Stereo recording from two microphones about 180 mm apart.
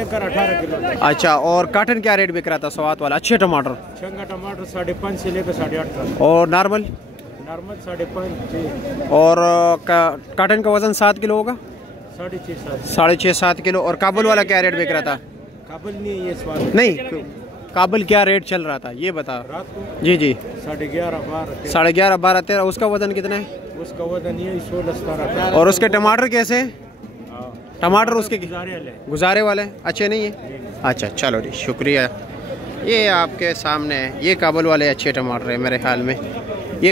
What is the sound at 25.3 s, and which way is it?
Speech, 25° left (ahead or behind).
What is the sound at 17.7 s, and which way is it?
Speech, 30° left (ahead or behind).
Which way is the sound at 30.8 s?
10° left (ahead or behind).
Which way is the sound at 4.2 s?
5° left (ahead or behind).